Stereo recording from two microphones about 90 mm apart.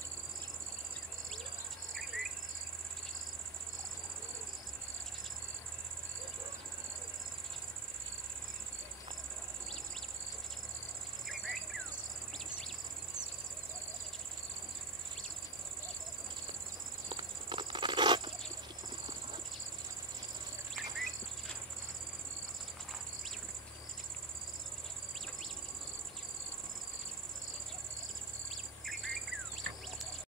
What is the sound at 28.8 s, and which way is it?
Bird, centre (ahead or behind).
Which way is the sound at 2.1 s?
5° left (ahead or behind).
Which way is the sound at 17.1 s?
60° right (ahead or behind).